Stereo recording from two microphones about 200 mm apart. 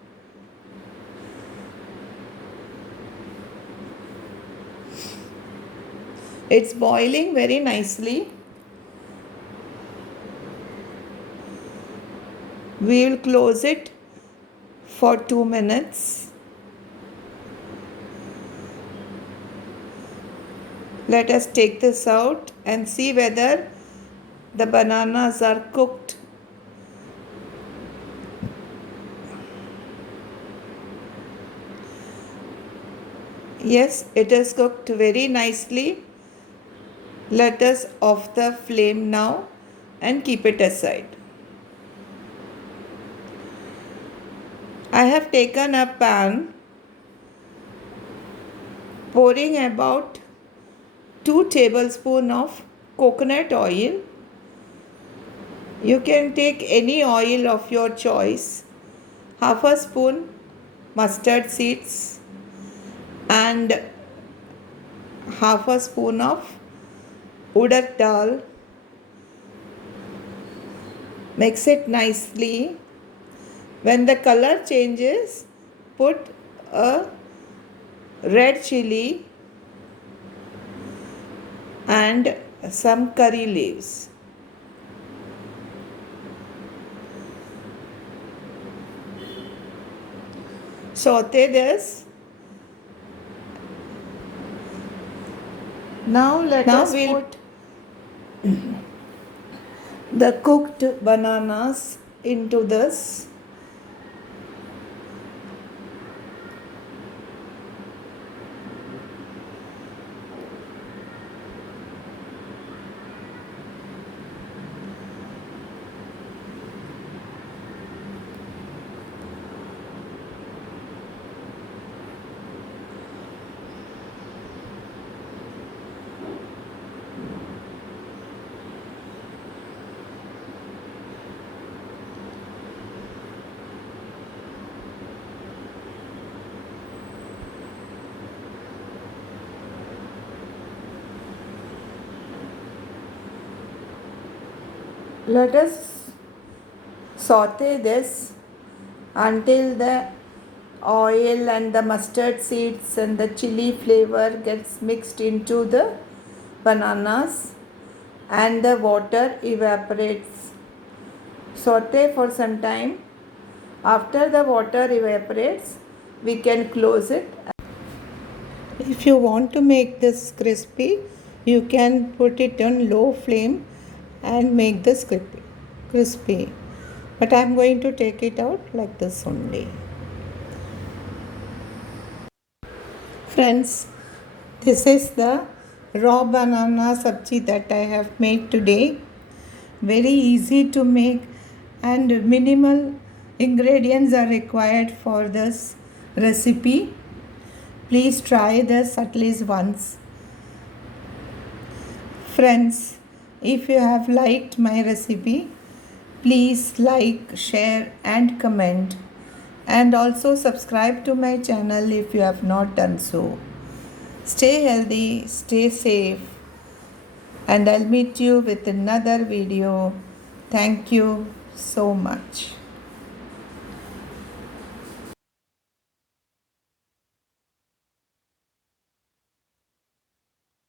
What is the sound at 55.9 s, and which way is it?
Speech, 40° left (ahead or behind).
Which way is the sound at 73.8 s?
40° left (ahead or behind).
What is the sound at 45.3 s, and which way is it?
A woman's voice, 40° left (ahead or behind).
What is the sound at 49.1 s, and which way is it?
Speech, 40° left (ahead or behind).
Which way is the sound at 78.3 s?
45° left (ahead or behind).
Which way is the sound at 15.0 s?
35° left (ahead or behind).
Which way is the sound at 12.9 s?
35° left (ahead or behind).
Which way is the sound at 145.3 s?
25° left (ahead or behind).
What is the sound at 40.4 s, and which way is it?
A woman's voice, 40° left (ahead or behind).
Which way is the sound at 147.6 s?
25° left (ahead or behind).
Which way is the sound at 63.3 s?
45° left (ahead or behind).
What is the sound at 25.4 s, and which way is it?
A woman's voice, 35° left (ahead or behind).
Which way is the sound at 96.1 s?
35° left (ahead or behind).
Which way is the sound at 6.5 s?
40° left (ahead or behind).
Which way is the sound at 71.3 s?
40° left (ahead or behind).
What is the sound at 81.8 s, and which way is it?
A woman's voice, 40° left (ahead or behind).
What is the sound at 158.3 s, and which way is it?
Speech, 25° left (ahead or behind).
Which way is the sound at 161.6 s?
25° left (ahead or behind).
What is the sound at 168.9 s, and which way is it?
A woman's voice, 30° left (ahead or behind).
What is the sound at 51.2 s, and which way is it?
Speech, 40° left (ahead or behind).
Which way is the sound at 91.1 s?
40° left (ahead or behind).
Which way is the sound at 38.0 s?
40° left (ahead or behind).